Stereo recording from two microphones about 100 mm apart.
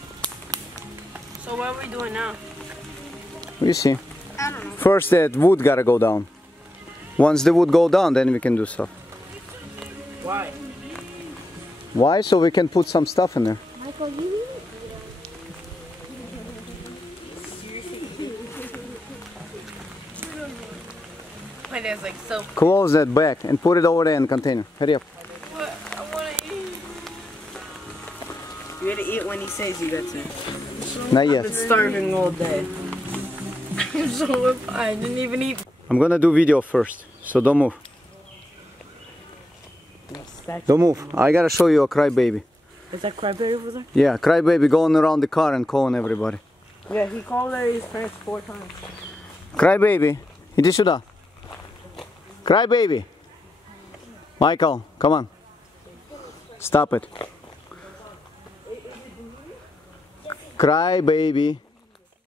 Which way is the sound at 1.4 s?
15° right (ahead or behind).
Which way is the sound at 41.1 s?
20° right (ahead or behind).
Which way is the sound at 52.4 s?
45° left (ahead or behind).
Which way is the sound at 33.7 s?
5° left (ahead or behind).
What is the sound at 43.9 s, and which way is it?
Speech, centre (ahead or behind).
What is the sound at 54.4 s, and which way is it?
Speech, 45° left (ahead or behind).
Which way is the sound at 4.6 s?
20° left (ahead or behind).